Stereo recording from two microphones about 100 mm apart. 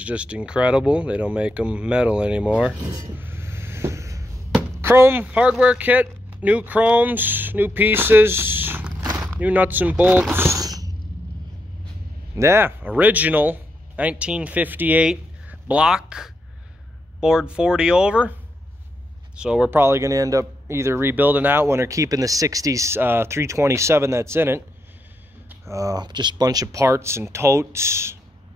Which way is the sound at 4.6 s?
25° right (ahead or behind).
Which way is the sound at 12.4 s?
25° right (ahead or behind).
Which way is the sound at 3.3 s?
25° right (ahead or behind).